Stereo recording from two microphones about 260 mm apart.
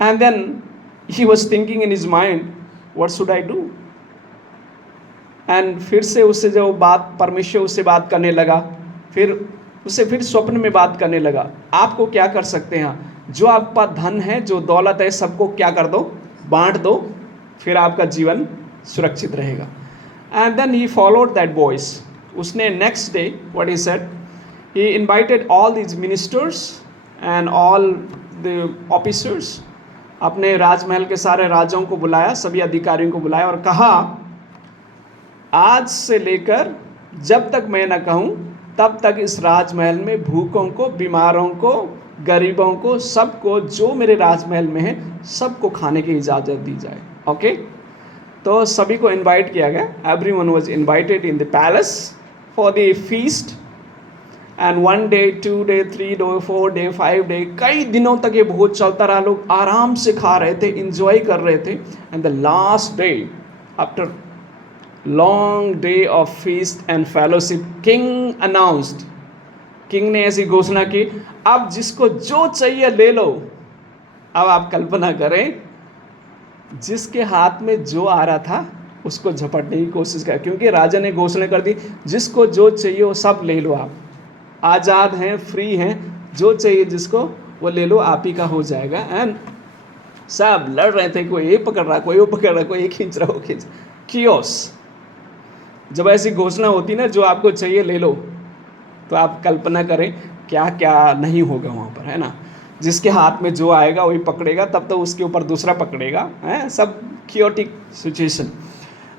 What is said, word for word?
And then he was thinking in his mind, what should I do? And फिर से उससे जो बात परमेश्वर उससे बात करने लगा, फिर उससे फिर स्वप्न में बात करने लगा, आपको क्या कर सकते हैं, जो आपका धन है, जो दौलत है, सबको क्या कर दो, बांट दो, फिर आपका जीवन सुरक्षित रहेगा. And then he followed that voice. उसने next day what he said, he invited all these ministers and all the officers, अपने राजमहल के सारे राजाओं को बुलाया, सभी अधिकारियों को बुलाया और कहा, आज से लेकर जब तक मैं न कहूँ तब तक इस राजमहल में भूखों को, बीमारों को, गरीबों को, सबको जो मेरे राजमहल में है सबको खाने की इजाज़त दी जाए. ओके, तो सभी को इनवाइट किया गया. Everyone was invited in the palace for the feast. And one day, to day, three day, four day, five day, कई दिनों तक ये भोज चलता रहा. लोग आराम से खा रहे थे, इंजॉय कर रहे थे. And the last day, after long day of feast and fellowship, king announced, king ने ऐसी घोषणा की, अब जिसको जो चाहिए ले लो. अब आप कल्पना करें, जिसके हाथ में जो आ रहा था उसको झपटने की कोशिश कर, क्योंकि राजा ने घोषणा कर दी, जिसको जो चाहिए वो सब ले लो, आप आज़ाद हैं, फ्री हैं, जो चाहिए जिसको वो ले लो, आप ही का हो जाएगा. एंड सब लड़ रहे थे, कोई ये पकड़ रहा, कोई वो पकड़ रहा, कोई ये खींच रहा, वो खींच. कियोस. जब ऐसी घोषणा होती ना, जो आपको चाहिए ले लो, तो आप कल्पना करें क्या क्या नहीं होगा वहाँ पर, है ना. जिसके हाथ में जो आएगा वही पकड़ेगा, तब तो उसके ऊपर दूसरा पकड़ेगा, है, सब कियोटिक सिचुएशन.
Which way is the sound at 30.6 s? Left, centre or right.
Centre.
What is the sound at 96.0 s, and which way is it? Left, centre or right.
Speech, right.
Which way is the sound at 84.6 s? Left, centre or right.
Right.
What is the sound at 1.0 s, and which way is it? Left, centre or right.
A woman's voice, right.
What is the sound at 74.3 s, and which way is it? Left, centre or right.
A man's voice, centre.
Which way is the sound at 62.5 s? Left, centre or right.
Centre.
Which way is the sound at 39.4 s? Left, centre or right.
Right.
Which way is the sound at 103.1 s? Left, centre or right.
Right.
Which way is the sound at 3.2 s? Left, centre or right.
Right.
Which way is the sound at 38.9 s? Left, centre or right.
Centre.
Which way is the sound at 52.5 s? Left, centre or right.
Right.